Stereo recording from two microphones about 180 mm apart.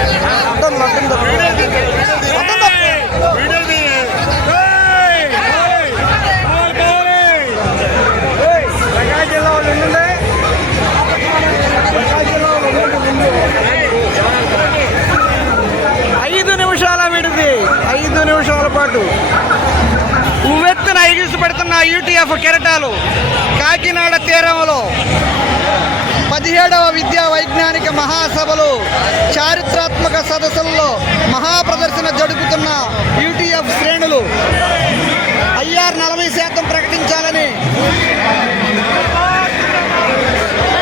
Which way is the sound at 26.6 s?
5° left (ahead or behind).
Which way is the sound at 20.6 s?
10° left (ahead or behind).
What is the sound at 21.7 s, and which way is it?
Speech, centre (ahead or behind).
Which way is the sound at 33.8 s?
10° left (ahead or behind).